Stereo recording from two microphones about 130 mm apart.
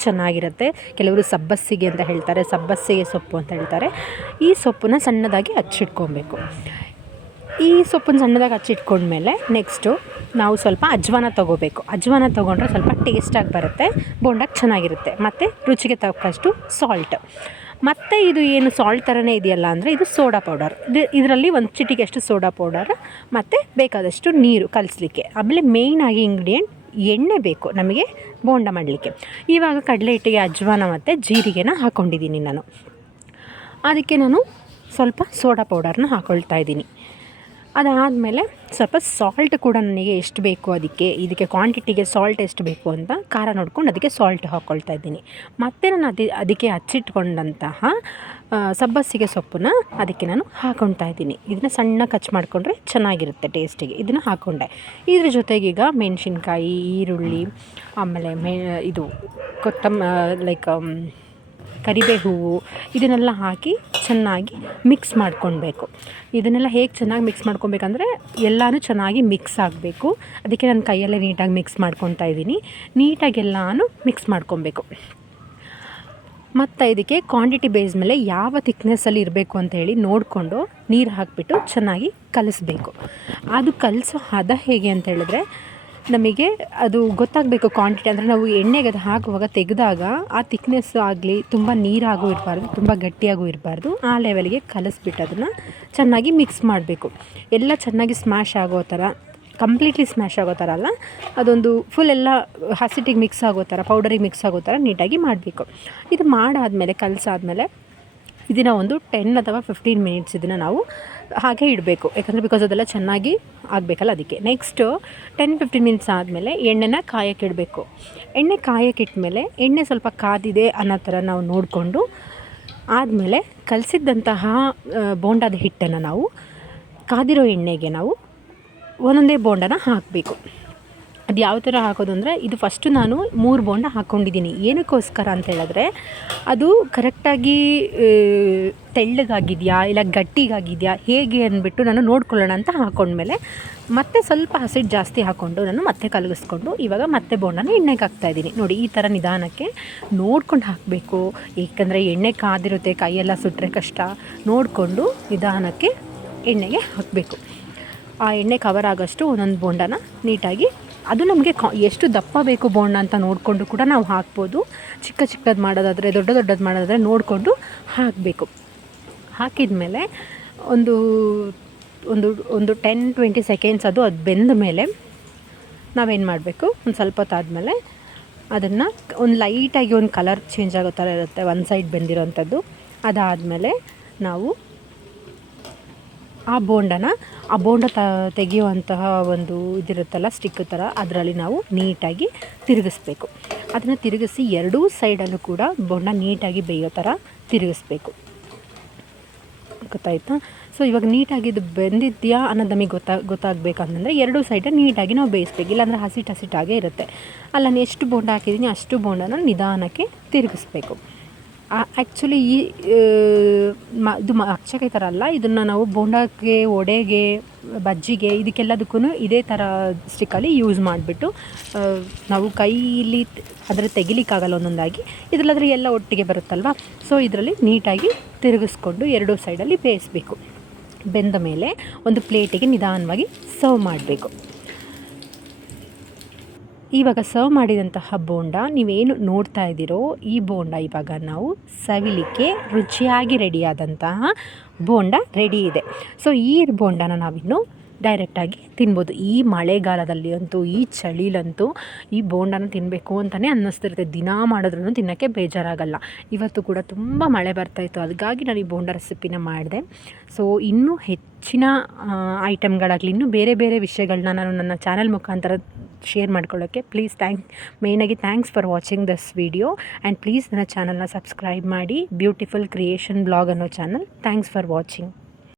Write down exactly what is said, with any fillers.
ಚೆನ್ನಾಗಿರುತ್ತೆ. ಕೆಲವರು ಸಬ್ಬಸಿಗೆ ಅಂತ ಹೇಳ್ತಾರೆ, ಸಬ್ಬಸಿಗೆ ಸೊಪ್ಪು ಅಂತ ಹೇಳ್ತಾರೆ. ಈ ಸೊಪ್ಪನ್ನ ಸಣ್ಣದಾಗಿ ಹಚ್ಚಿಟ್ಕೊಬೇಕು. ಈ ಸೊಪ್ಪನ್ನು ಸಣ್ಣದಾಗಿ ಹಚ್ಚಿಟ್ಕೊಂಡ್ಮೇಲೆ ನೆಕ್ಸ್ಟು ನಾವು ಸ್ವಲ್ಪ ಅಜ್ವಾನ ತೊಗೋಬೇಕು. ಅಜ್ವಾನ ತೊಗೊಂಡ್ರೆ ಸ್ವಲ್ಪ ಟೇಸ್ಟಾಗಿ ಬರುತ್ತೆ, ಬೋಂಡಕ್ಕೆ ಚೆನ್ನಾಗಿರುತ್ತೆ. ಮತ್ತು ರುಚಿಗೆ ತಕ್ಕಷ್ಟು ಸಾಲ್ಟ್. ಮತ್ತು ಇದು ಏನು ಸಾಲ್ಟ್ ಥರನೇ ಇದೆಯಲ್ಲ ಅಂದರೆ ಇದು ಸೋಡಾ ಪೌಡರ್. ಇದು ಇದರಲ್ಲಿ ಒಂದು ಚಿಟಿಕೆಯಷ್ಟು ಸೋಡಾ ಪೌಡರ್ ಮತ್ತು ಬೇಕಾದಷ್ಟು ನೀರು ಕಲಿಸ್ಲಿಕ್ಕೆ. ಆಮೇಲೆ ಮೇಯ್ನಾಗಿ ಇಂಗ್ರೀಡಿಯೆಂಟ್ ಎಣ್ಣೆ ಬೇಕು ನಮಗೆ ಬೋಂಡ ಮಾಡಲಿಕ್ಕೆ. ಇವಾಗ ಕಡಲೆ ಹಿಟ್ಟಿಗೆ ಅಜ್ವಾನ ಮತ್ತು ಜೀರಿಗೆನ ಹಾಕ್ಕೊಂಡಿದ್ದೀನಿ ನಾನು. ಅದಕ್ಕೆ ನಾನು ಸ್ವಲ್ಪ ಸೋಡಾ ಪೌಡರ್ನ ಹಾಕ್ಕೊಳ್ತಾ ಇದ್ದೀನಿ. ಅದಾದಮೇಲೆ ಸ್ವಲ್ಪ ಸಾಲ್ಟ್ ಕೂಡ ನನಗೆ ಎಷ್ಟು ಬೇಕು ಅದಕ್ಕೆ ಇದಕ್ಕೆ ಕ್ವಾಂಟಿಟಿಗೆ ಸಾಲ್ಟ್ ಎಷ್ಟು ಬೇಕು ಅಂತ ಖಾರ ನೋಡ್ಕೊಂಡು ಅದಕ್ಕೆ ಸಾಲ್ಟ್ ಹಾಕ್ಕೊಳ್ತಾ ಇದ್ದೀನಿ. ಮತ್ತು ನಾನು ಅದಿ ಅದಕ್ಕೆ ಹಚ್ಚಿಟ್ಕೊಂಡಂತಹ ಸಬ್ಬಸಿಗೆ ಸೊಪ್ಪನ್ನ ಅದಕ್ಕೆ ನಾನು ಹಾಕ್ಕೊಳ್ತಾ ಇದ್ದೀನಿ. ಇದನ್ನು ಸಣ್ಣ ಕಚ್ ಮಾಡಿಕೊಂಡ್ರೆ ಚೆನ್ನಾಗಿರುತ್ತೆ ಟೇಸ್ಟಿಗೆ. ಇದನ್ನು ಹಾಕ್ಕೊಂಡೆ. ಇದ್ರ ಜೊತೆಗೀಗ ಮೆಣಸಿನ್ಕಾಯಿ, ಈರುಳ್ಳಿ, ಆಮೇಲೆ ಮೇ ಇದು ಕೊತ್ತಂಬ ಲೈಕ್ ಕರಿಬೇವು ಇದನ್ನೆಲ್ಲ ಹಾಕಿ ಚೆನ್ನಾಗಿ ಮಿಕ್ಸ್ ಮಾಡ್ಕೊಳ್ಬೇಕು. ಇದನ್ನೆಲ್ಲ ಹೇಗೆ ಚೆನ್ನಾಗಿ ಮಿಕ್ಸ್ ಮಾಡ್ಕೊಬೇಕಂದ್ರೆ ಎಲ್ಲನೂ ಚೆನ್ನಾಗಿ ಮಿಕ್ಸ್ ಆಗಬೇಕು. ಅದಕ್ಕೆ ನಾನು ಕೈಯಲ್ಲೇ ನೀಟಾಗಿ ಮಿಕ್ಸ್ ಮಾಡ್ಕೊತಾ ಇದ್ದೀನಿ. ನೀಟಾಗಿ ಎಲ್ಲನೂ ಮಿಕ್ಸ್ ಮಾಡ್ಕೊಬೇಕು. ಮತ್ತು ಇದಕ್ಕೆ ಕ್ವಾಂಟಿಟಿ ಬೇಸ್ ಮೇಲೆ ಯಾವ ತಿಕ್ನೆಸ್ಸಲ್ಲಿ ಇರಬೇಕು ಅಂತ ಹೇಳಿ ನೋಡಿಕೊಂಡು ನೀರು ಹಾಕಿಬಿಟ್ಟು ಚೆನ್ನಾಗಿ ಕಲಿಸ್ಬೇಕು. ಅದು ಕಲಿಸೋ ಹದ ಹೇಗೆ ಅಂತ ಹೇಳಿದ್ರೆ ನಮಗೆ ಅದು ಗೊತ್ತಾಗಬೇಕು ಕ್ವಾಂಟಿಟಿ. ಅಂದರೆ ನಾವು ಎಣ್ಣೆಗೆ ಅದು ಹಾಕುವಾಗ ತೆಗೆದಾಗ ಆ ತಿಕ್ನೆಸ್ ಆಗಲಿ ತುಂಬ ನೀರಾಗೂ ಇರಬಾರ್ದು, ತುಂಬ ಗಟ್ಟಿಯಾಗೂ ಇರಬಾರ್ದು. ಆ ಲೆವೆಲ್ಗೆ ಕಲಿಸ್ಬಿಟ್ಟು ಅದನ್ನು ಚೆನ್ನಾಗಿ ಮಿಕ್ಸ್ ಮಾಡಬೇಕು. ಎಲ್ಲ ಚೆನ್ನಾಗಿ ಸ್ಮ್ಯಾಶ್ ಆಗೋ ಥರ, ಕಂಪ್ಲೀಟ್ಲಿ ಸ್ಮ್ಯಾಶ್ ಆಗೋ ಥರ ಅಲ್ಲ, ಅದೊಂದು ಫುಲ್ ಎಲ್ಲ ಹಸಿಟ್ಟಿಗೆ ಮಿಕ್ಸ್ ಆಗೋ ಥರ, ಪೌಡರಿಗೆ ಮಿಕ್ಸ್ ಆಗೋ ಥರ ನೀಟಾಗಿ ಮಾಡಬೇಕು. ಇದು ಮಾಡಾದಮೇಲೆ ಕಲಸಾದ್ಮೇಲೆ ಇದನ್ನು ಒಂದು ಟೆನ್ ಅಥವಾ ಫಿಫ್ಟೀನ್ ಮಿನಿಟ್ಸ್ ಇದನ್ನು ನಾವು ಹಾಗೆ ಇಡಬೇಕು. ಯಾಕಂದರೆ ಬಿಕಾಸ್ ಅದೆಲ್ಲ ಚೆನ್ನಾಗಿ ಆಗಬೇಕಲ್ಲ ಅದಕ್ಕೆ. ನೆಕ್ಸ್ಟು ಟೆನ್ ಫಿಫ್ಟೀನ್ ಮಿನಿಟ್ಸ್ ಆದಮೇಲೆ ಎಣ್ಣೆನ ಕಾಯಕ್ಕೆ ಇಡಬೇಕು. ಎಣ್ಣೆ ಕಾಯಕ್ಕೆ ಇಟ್ಟಮೇಲೆ ಎಣ್ಣೆ ಸ್ವಲ್ಪ ಕಾದಿದೆ ಅನ್ನೋ ಥರ ನಾವು ನೋಡಿಕೊಂಡು ಆದಮೇಲೆ ಕಲಸಿದ್ದಂತಹ ಬೋಂಡದ ಹಿಟ್ಟನ್ನು ನಾವು ಕಾದಿರೋ ಎಣ್ಣೆಗೆ ನಾವು ಒಂದೊಂದೇ ಬೋಂಡನ ಹಾಕಬೇಕು. ಅದು ಯಾವ ಥರ ಹಾಕೋದು ಅಂದರೆ ಇದು ಫಸ್ಟು ನಾನು ಮೂರು ಬೋಂಡ ಹಾಕ್ಕೊಂಡಿದ್ದೀನಿ. ಏನಕ್ಕೋಸ್ಕರ ಅಂತ ಹೇಳಿದ್ರೆ ಅದು ಕರೆಕ್ಟಾಗಿ ತೆಳ್ಳಗಾಗಿದೆಯಾ ಇಲ್ಲ ಗಟ್ಟಿಗಾಗಿದೆಯಾ ಹೇಗೆ ಅಂದ್ಬಿಟ್ಟು ನಾನು ನೋಡ್ಕೊಳ್ಳೋಣ ಅಂತ ಹಾಕ್ಕೊಂಡ್ಮೇಲೆ ಮತ್ತೆ ಸ್ವಲ್ಪ ಹಸಿಟ್ಟು ಜಾಸ್ತಿ ಹಾಕ್ಕೊಂಡು ನಾನು ಮತ್ತೆ ಕಲಗಿಸ್ಕೊಂಡು ಇವಾಗ ಮತ್ತೆ ಬೋಂಡನ ಎಣ್ಣೆಗೆ ಹಾಕ್ತಾಯಿದ್ದೀನಿ. ನೋಡಿ ಈ ಥರ ನಿಧಾನಕ್ಕೆ ನೋಡ್ಕೊಂಡು ಹಾಕಬೇಕು. ಏಕೆಂದರೆ ಎಣ್ಣೆ ಕಾದಿರುತ್ತೆ, ಕೈಯೆಲ್ಲ ಸುಟ್ಟರೆ ಕಷ್ಟ. ನೋಡಿಕೊಂಡು ನಿಧಾನಕ್ಕೆ ಎಣ್ಣೆಗೆ ಹಾಕಬೇಕು. ಆ ಎಣ್ಣೆ ಕವರ್ ಆಗೋಷ್ಟು ಒಂದೊಂದು ಬೋಂಡನ ನೀಟಾಗಿ, ಅದು ನಮಗೆ ಕಾ ಎಷ್ಟು ದಪ್ಪ ಬೇಕು ಬೋಂಡ ಅಂತ ನೋಡಿಕೊಂಡು ಕೂಡ ನಾವು ಹಾಕ್ಬೋದು. ಚಿಕ್ಕ ಚಿಕ್ಕದು ಮಾಡೋದಾದರೆ, ದೊಡ್ಡ ದೊಡ್ಡದು ಮಾಡೋದಾದರೆ ನೋಡಿಕೊಂಡು ಹಾಕಬೇಕು. ಹಾಕಿದ ಮೇಲೆ ಒಂದು ಒಂದು ಒಂದು ಟೆನ್ ಟ್ವೆಂಟಿ ಸೆಕೆಂಡ್ಸ್ ಅದು ಅದು ಬೆಂದ ಮೇಲೆ ನಾವೇನು ಮಾಡಬೇಕು, ಒಂದು ಸ್ವಲ್ಪ ಹೊತ್ತಾದಮೇಲೆ ಅದನ್ನು ಒಂದು ಲೈಟಾಗಿ ಒಂದು ಕಲರ್ ಚೇಂಜ್ ಆಗೋ ಥರ ಇರುತ್ತೆ ಒಂದು ಸೈಡ್ ಬೆಂದಿರೋವಂಥದ್ದು. ಅದಾದಮೇಲೆ ನಾವು ಆ ಬೋಂಡನ ಆ ಬೋಂಡ ತ ತೆಗೆಯುವಂತಹ ಒಂದು ಇದಿರುತ್ತಲ್ಲ ಸ್ಟಿಕ್ ಥರ, ಅದರಲ್ಲಿ ನಾವು ನೀಟಾಗಿ ತಿರುಗಿಸ್ಬೇಕು. ಅದನ್ನು ತಿರುಗಿಸಿ ಎರಡೂ ಸೈಡಲ್ಲೂ ಕೂಡ ಬೋಂಡ ನೀಟಾಗಿ ಬೇಯೋ ಥರ ತಿರುಗಿಸ್ಬೇಕು. ಗೊತ್ತಾಯ್ತಾ? ಸೊ ಇವಾಗ ನೀಟಾಗಿ ಇದು ಬೆಂದಿದೆಯಾ ಅನ್ನೋದು ನಮಗೆ ಗೊತ್ತಾ ಗೊತ್ತಾಗಬೇಕಂತಂದರೆ ಎರಡೂ ಸೈಡ ನೀಟಾಗಿ ನಾವು ಬೇಯಿಸ್ಬೇಕು. ಇಲ್ಲಾಂದರೆ ಹಸಿಟ್ಟು ಹಸಿಟ್ಟಾಗೇ ಇರುತ್ತೆ. ಅಲ್ಲ ನಾನು ಎಷ್ಟು ಬೋಂಡ ಹಾಕಿದ್ದೀನಿ ಅಷ್ಟು ಬೋಂಡನ ನಿಧಾನಕ್ಕೆ ತಿರುಗಿಸ್ಬೇಕು. ಆ್ಯಕ್ಚುಲಿ ಈ ಮ ಇದು ಮ ಅಚ್ಚಕಾಯಿ ಥರ ಅಲ್ಲ, ಇದನ್ನು ನಾವು ಬೋಂಡಕ್ಕೆ, ವಡೆಗೆ, ಬಜ್ಜಿಗೆ ಇದಕ್ಕೆಲ್ಲದಕ್ಕೂ ಇದೇ ಥರ ಸ್ಟಿಕ್ಕಲ್ಲಿ ಯೂಸ್ ಮಾಡಿಬಿಟ್ಟು ನಾವು ಕೈಯಲ್ಲಿ ಅದರ ತೆಗಿಲಿಕ್ಕಾಗಲ್ಲ ಒಂದೊಂದಾಗಿ. ಇದರಲ್ಲಾದರೆ ಎಲ್ಲ ಒಟ್ಟಿಗೆ ಬರುತ್ತಲ್ವ. ಸೊ ಇದರಲ್ಲಿ ನೀಟಾಗಿ ತಿರುಗಿಸ್ಕೊಂಡು ಎರಡೂ ಸೈಡಲ್ಲಿ ಬೇಯಿಸಬೇಕು. ಬೆಂದ ಮೇಲೆ ಒಂದು ಪ್ಲೇಟಿಗೆ ನಿಧಾನವಾಗಿ ಸರ್ವ್ ಮಾಡಬೇಕು. ಇವಾಗ ಸರ್ವ್ ಮಾಡಿದಂತಹ ಬೋಂಡ ನೀವೇನು ನೋಡ್ತಾ ಇದ್ದೀರೋ ಈ ಬೋಂಡ ಇವಾಗ ನಾವು ಸವಿಲಿಕ್ಕೆ ರುಚಿಯಾಗಿ ರೆಡಿಯಾದಂತಹ ಬೋಂಡ ರೆಡಿ ಇದೆ. ಸೊ ಈ ಬೋಂಡನ ನಾವಿನ್ನು ಡೈರೆಕ್ಟಾಗಿ ತಿನ್ಬೋದು. ಈ ಮಳೆಗಾಲದಲ್ಲಿ ಅಂತೂ, ಈ ಚಳಿಲಂತೂ ಈ ಬೋಂಡನ ತಿನ್ನಬೇಕು ಅಂತಲೇ ಅನ್ನಿಸ್ತಿರುತ್ತೆ. ದಿನ ಮಾಡಿದ್ರೂ ತಿನ್ನೋಕ್ಕೆ ಬೇಜಾರಾಗಲ್ಲ. ಇವತ್ತು ಕೂಡ ತುಂಬ ಮಳೆ ಬರ್ತಾಯಿತ್ತು, ಅದಕ್ಕಾಗಿ ನಾನು ಈ ಬೋಂಡ ರೆಸಿಪಿನ ಮಾಡಿದೆ. ಸೊ ಇನ್ನೂ ಹೆಚ್ಚಿನ ಐಟಮ್ಗಳಾಗಲಿ, ಇನ್ನೂ ಬೇರೆ ಬೇರೆ ವಿಷಯಗಳನ್ನ ನಾನು ನನ್ನ ಚಾನಲ್ ಮುಖಾಂತರ ಶೇರ್ ಮಾಡ್ಕೊಳ್ಳೋಕ್ಕೆ ಪ್ಲೀಸ್ ಥ್ಯಾಂಕ್ ಮೇಯ್ನಾಗಿ thanks for watching this video. And please ನನ್ನ ಚಾನಲ್ನ ಸಬ್ಸ್ಕ್ರೈಬ್ ಮಾಡಿ. ಬ್ಯೂಟಿಫುಲ್ ಕ್ರಿಯೇಷನ್ ಬ್ಲಾಗ್ ಅನ್ನೋ ಚಾನಲ್. Thanks for watching.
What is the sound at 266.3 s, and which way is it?
Speech, 15° right (ahead or behind).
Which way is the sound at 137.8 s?
20° right (ahead or behind).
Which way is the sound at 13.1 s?
20° right (ahead or behind).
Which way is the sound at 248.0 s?
15° right (ahead or behind).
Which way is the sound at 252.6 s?
10° right (ahead or behind).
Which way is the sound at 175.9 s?
20° right (ahead or behind).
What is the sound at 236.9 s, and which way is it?
A woman's voice, 20° right (ahead or behind).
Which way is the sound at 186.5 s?
20° right (ahead or behind).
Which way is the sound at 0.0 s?
20° right (ahead or behind).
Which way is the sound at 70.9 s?
30° right (ahead or behind).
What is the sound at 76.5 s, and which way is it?
A woman's voice, 25° right (ahead or behind).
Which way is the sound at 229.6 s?
25° right (ahead or behind).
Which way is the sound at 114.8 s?
15° right (ahead or behind).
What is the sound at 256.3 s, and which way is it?
Speech, 25° right (ahead or behind).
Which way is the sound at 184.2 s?
20° right (ahead or behind).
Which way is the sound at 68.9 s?
15° right (ahead or behind).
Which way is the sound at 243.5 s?
25° right (ahead or behind).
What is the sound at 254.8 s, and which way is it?
Speech, centre (ahead or behind).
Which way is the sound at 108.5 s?
15° right (ahead or behind).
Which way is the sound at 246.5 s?
30° right (ahead or behind).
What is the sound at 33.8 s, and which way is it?
Speech, 20° right (ahead or behind).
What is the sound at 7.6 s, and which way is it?
Speech, 25° right (ahead or behind).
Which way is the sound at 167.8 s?
35° right (ahead or behind).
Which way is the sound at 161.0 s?
15° right (ahead or behind).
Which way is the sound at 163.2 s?
25° right (ahead or behind).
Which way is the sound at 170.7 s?
25° right (ahead or behind).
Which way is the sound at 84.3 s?
35° right (ahead or behind).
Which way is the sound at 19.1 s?
25° right (ahead or behind).